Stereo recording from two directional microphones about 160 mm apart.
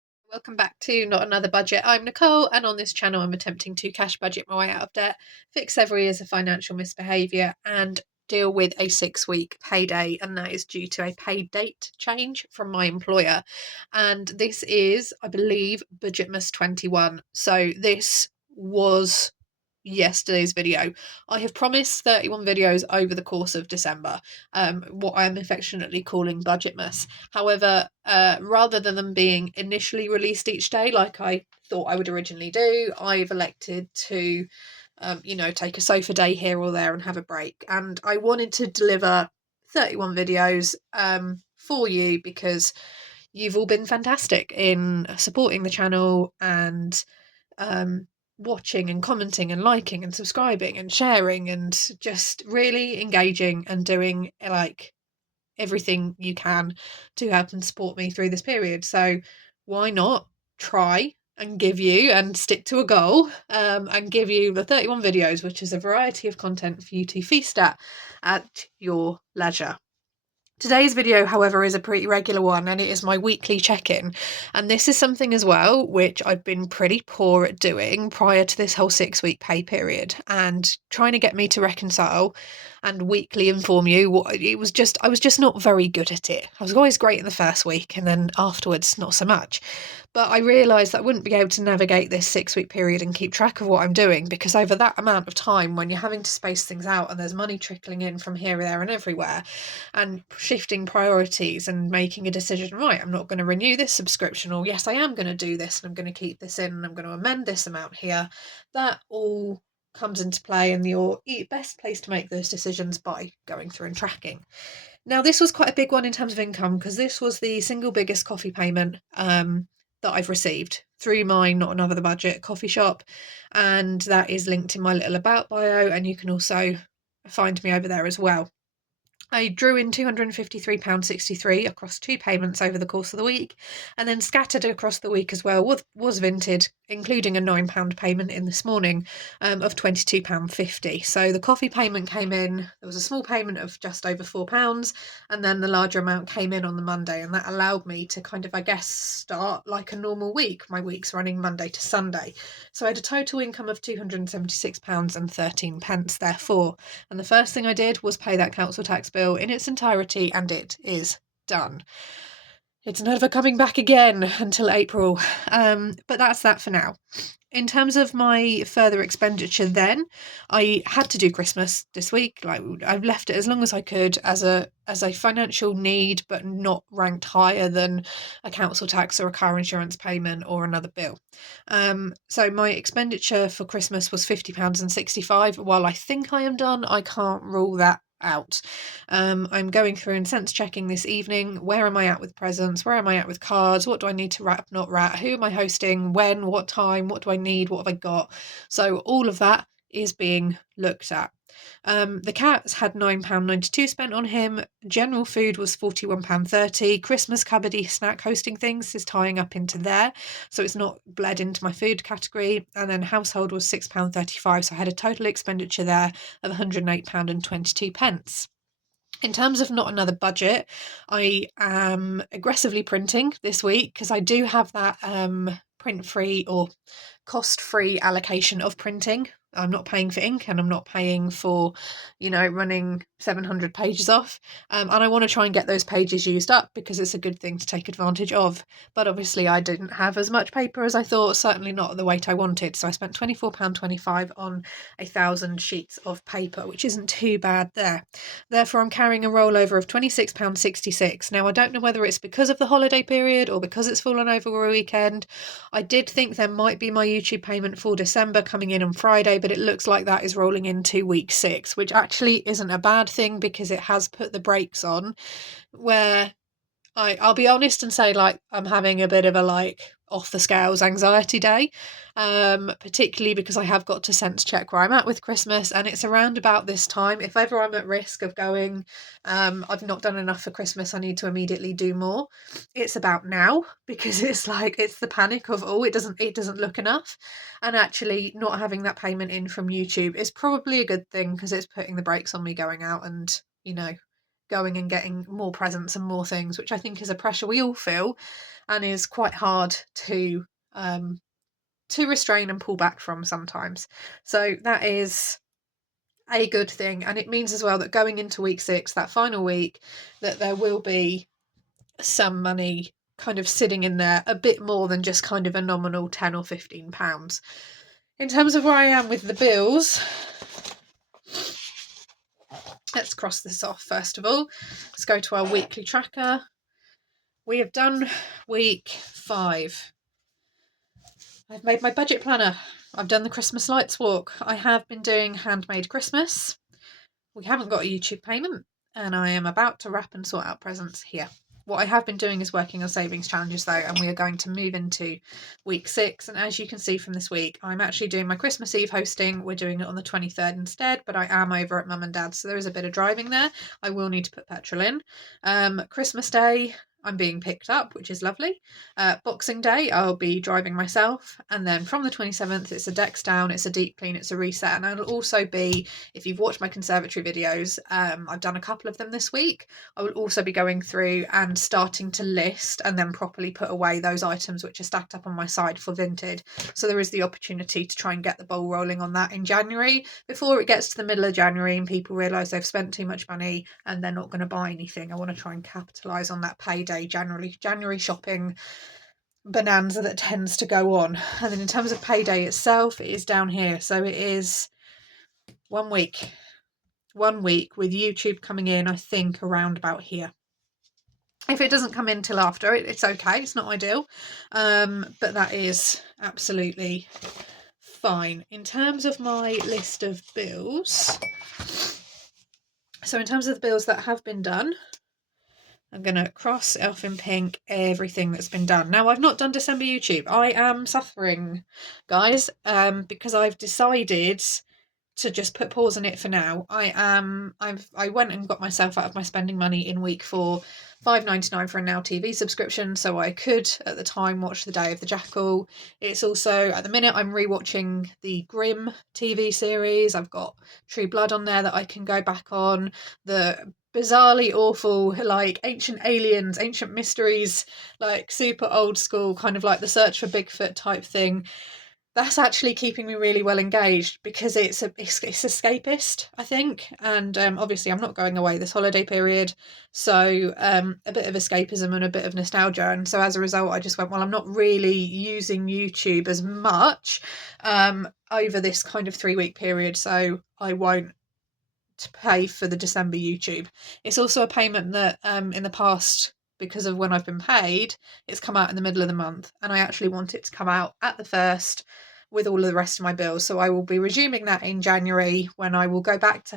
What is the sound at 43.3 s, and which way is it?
Speech, 50° right (ahead or behind).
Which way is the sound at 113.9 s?
50° right (ahead or behind).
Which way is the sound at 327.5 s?
50° right (ahead or behind).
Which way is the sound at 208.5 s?
50° right (ahead or behind).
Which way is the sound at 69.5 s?
5° right (ahead or behind).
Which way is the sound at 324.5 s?
25° right (ahead or behind).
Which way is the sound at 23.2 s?
45° right (ahead or behind).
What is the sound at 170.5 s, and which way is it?
Speech, 45° right (ahead or behind).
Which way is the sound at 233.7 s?
35° right (ahead or behind).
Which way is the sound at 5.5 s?
60° right (ahead or behind).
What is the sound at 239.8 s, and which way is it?
Speech, 10° right (ahead or behind).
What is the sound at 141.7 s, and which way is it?
Speech, 35° right (ahead or behind).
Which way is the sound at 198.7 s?
45° right (ahead or behind).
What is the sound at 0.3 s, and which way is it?
Speech, 40° right (ahead or behind).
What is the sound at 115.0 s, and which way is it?
Speech, 60° right (ahead or behind).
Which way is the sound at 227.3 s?
20° right (ahead or behind).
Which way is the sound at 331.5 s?
30° right (ahead or behind).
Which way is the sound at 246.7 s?
55° right (ahead or behind).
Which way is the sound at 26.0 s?
35° right (ahead or behind).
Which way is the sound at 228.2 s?
45° right (ahead or behind).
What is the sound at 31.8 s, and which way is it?
Speech, 30° right (ahead or behind).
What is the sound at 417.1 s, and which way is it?
Speech, 50° right (ahead or behind).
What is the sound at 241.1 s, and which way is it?
Speech, 35° right (ahead or behind).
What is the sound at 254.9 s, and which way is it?
Speech, 50° right (ahead or behind).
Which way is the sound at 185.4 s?
45° right (ahead or behind).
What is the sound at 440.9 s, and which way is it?
Speech, 25° right (ahead or behind).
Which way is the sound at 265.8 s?
45° right (ahead or behind).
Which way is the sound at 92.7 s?
60° right (ahead or behind).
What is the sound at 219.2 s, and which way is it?
Speech, 35° right (ahead or behind).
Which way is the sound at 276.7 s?
25° right (ahead or behind).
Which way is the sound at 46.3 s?
60° right (ahead or behind).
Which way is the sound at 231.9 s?
20° right (ahead or behind).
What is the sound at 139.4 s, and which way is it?
Speech, 65° right (ahead or behind).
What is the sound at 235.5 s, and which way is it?
Speech, 20° right (ahead or behind).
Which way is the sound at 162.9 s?
35° right (ahead or behind).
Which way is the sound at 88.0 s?
40° right (ahead or behind).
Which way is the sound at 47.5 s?
55° right (ahead or behind).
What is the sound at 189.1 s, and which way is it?
Speech, 50° right (ahead or behind).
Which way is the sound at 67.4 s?
25° right (ahead or behind).